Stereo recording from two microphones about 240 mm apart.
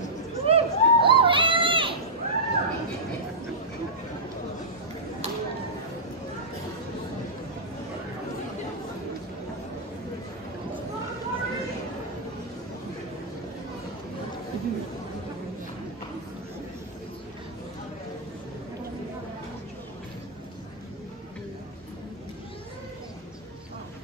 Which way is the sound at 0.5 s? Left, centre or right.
Right.